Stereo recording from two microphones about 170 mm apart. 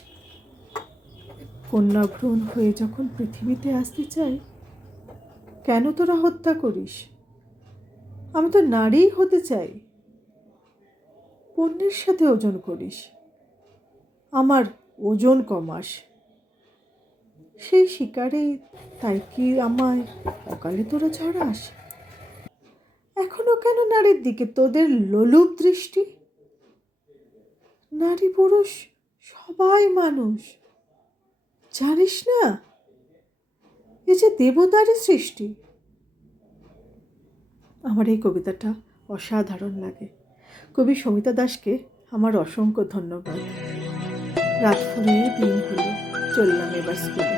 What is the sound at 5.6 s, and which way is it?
Speech, 15° right (ahead or behind).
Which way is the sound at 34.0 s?
15° right (ahead or behind).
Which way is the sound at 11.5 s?
15° right (ahead or behind).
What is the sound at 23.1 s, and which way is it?
A woman's voice, 15° right (ahead or behind).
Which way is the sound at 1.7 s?
5° right (ahead or behind).